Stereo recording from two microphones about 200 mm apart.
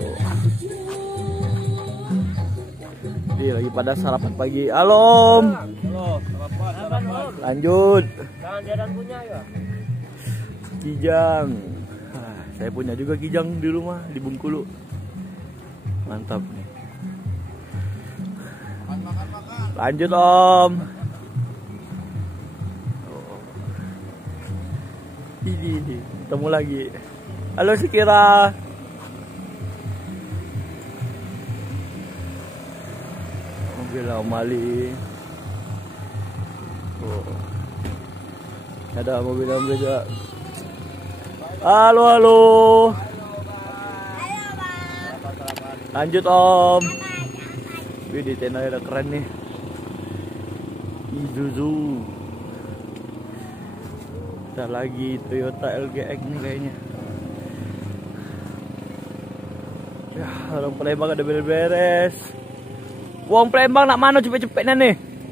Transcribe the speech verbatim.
Dia lagi pada sarapan pagi. Halo. Halo, sarapan, sarapan. Lanjut. Jangan jalan punya ya. Kijang. Nah, saya punya juga kijang di rumah di Bengkulu. Mantap nih. Makan, makan. Lanjut Om. Oh. Ini ketemu lagi. Halo Sikira. Mobil Mali. Oh. Ada mobil Om juga. Halo halo. Lanjut Om. Wih di tenda ada keren nih. Isuzu. Ada lagi Toyota L G X nih kayaknya. Ya orang Palembang ada beres-beres. Wong Palembang nak mana cepet-cepetnya nih?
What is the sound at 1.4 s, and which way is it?
Music, 25° right (ahead or behind).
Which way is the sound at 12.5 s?
10° right (ahead or behind).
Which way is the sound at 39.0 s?
10° right (ahead or behind).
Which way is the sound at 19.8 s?
10° right (ahead or behind).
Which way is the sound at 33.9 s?
10° right (ahead or behind).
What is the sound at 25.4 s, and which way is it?
Speech, 15° right (ahead or behind).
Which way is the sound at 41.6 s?
10° right (ahead or behind).